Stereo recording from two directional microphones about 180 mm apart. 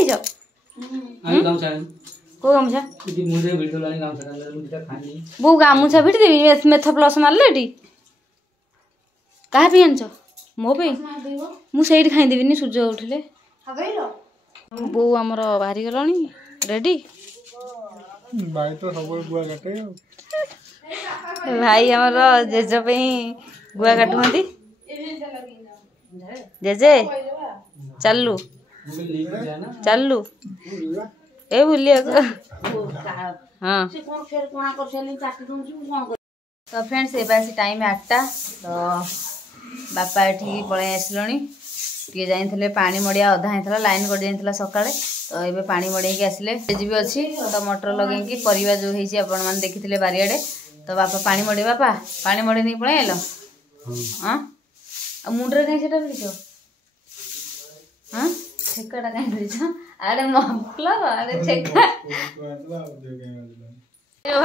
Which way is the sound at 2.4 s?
10° right (ahead or behind).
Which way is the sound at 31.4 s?
5° right (ahead or behind).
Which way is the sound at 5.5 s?
5° right (ahead or behind).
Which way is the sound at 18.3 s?
30° right (ahead or behind).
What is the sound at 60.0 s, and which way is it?
Speech, 5° right (ahead or behind).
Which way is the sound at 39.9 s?
5° left (ahead or behind).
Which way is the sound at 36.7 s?
Centre (ahead or behind).